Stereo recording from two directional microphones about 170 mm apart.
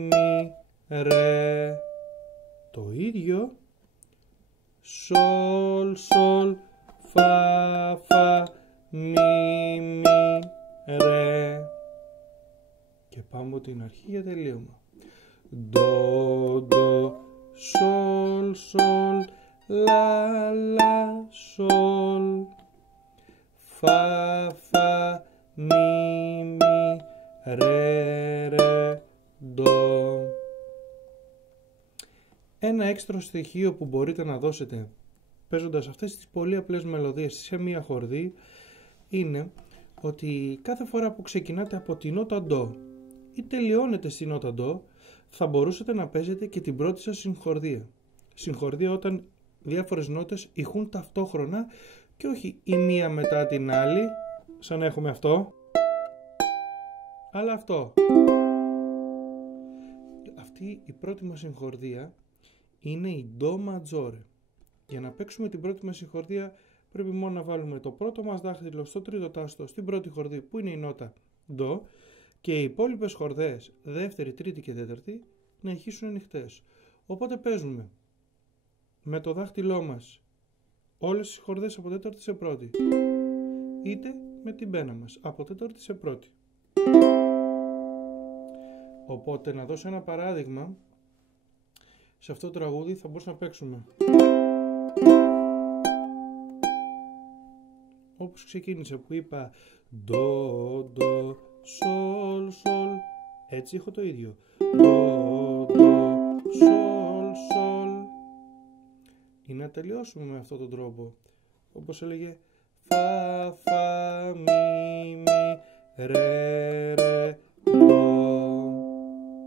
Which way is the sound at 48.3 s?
40° left (ahead or behind).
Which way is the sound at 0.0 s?
35° left (ahead or behind).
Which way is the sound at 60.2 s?
40° left (ahead or behind).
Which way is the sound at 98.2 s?
40° left (ahead or behind).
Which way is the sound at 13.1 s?
35° left (ahead or behind).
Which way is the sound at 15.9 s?
40° left (ahead or behind).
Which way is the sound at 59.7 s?
40° left (ahead or behind).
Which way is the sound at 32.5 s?
40° left (ahead or behind).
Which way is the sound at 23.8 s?
40° left (ahead or behind).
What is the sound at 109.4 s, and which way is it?
Music, 40° left (ahead or behind).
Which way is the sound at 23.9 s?
40° left (ahead or behind).